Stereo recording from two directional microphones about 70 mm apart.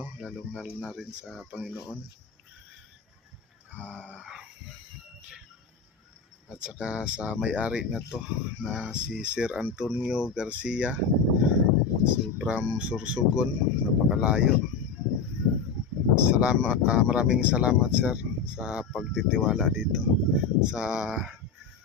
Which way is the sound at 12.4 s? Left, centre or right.
Centre.